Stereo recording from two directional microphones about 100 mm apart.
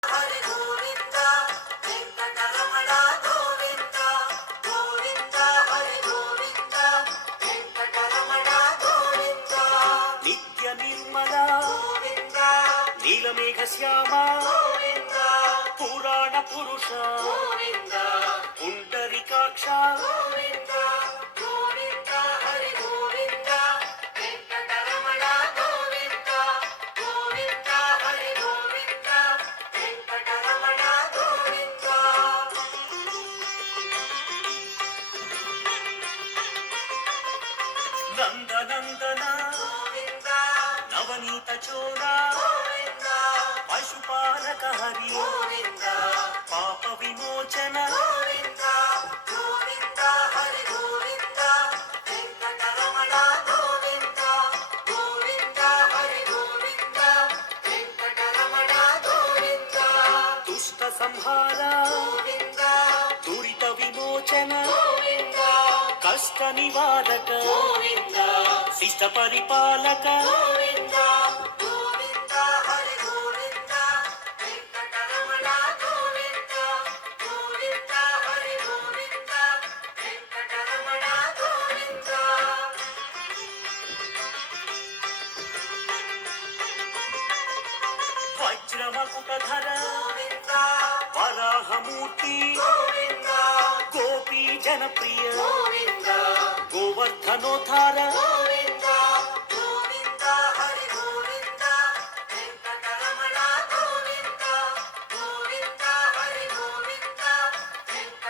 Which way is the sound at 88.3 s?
20° left (ahead or behind).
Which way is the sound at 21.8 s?
25° left (ahead or behind).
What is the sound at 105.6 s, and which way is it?
Music, 20° left (ahead or behind).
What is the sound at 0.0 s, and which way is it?
Music, 30° left (ahead or behind).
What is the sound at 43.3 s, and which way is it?
Music, 30° left (ahead or behind).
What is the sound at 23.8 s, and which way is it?
Music, centre (ahead or behind).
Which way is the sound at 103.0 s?
20° left (ahead or behind).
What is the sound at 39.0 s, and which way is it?
Music, 20° left (ahead or behind).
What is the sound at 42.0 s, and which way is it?
Music, 25° left (ahead or behind).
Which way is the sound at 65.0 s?
55° left (ahead or behind).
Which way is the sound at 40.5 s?
25° left (ahead or behind).